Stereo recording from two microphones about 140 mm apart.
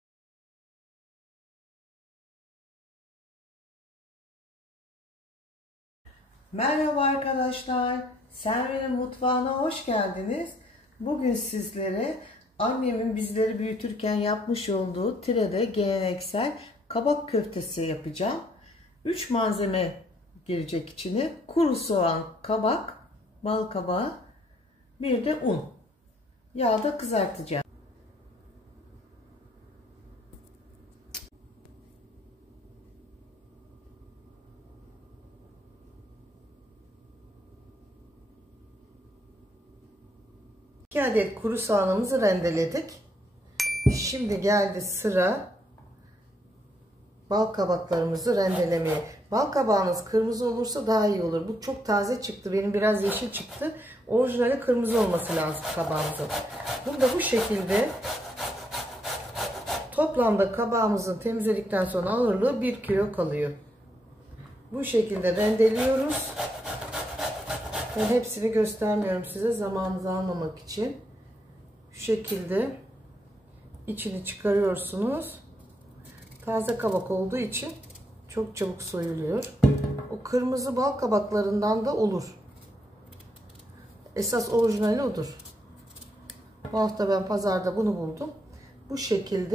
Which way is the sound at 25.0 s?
45° left (ahead or behind).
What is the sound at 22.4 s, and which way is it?
A woman's voice, 45° left (ahead or behind).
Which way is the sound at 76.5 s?
15° right (ahead or behind).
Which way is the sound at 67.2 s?
5° right (ahead or behind).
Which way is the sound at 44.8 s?
20° right (ahead or behind).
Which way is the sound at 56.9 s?
10° right (ahead or behind).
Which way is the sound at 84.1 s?
25° right (ahead or behind).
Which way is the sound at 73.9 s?
15° right (ahead or behind).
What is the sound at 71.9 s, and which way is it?
A woman's voice, 20° right (ahead or behind).